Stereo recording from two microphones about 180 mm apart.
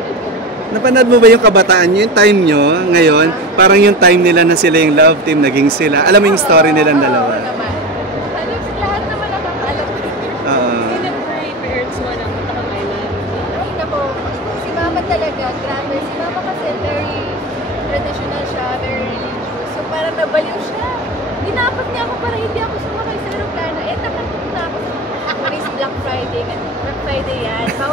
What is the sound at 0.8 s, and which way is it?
Speech, 55° right (ahead or behind).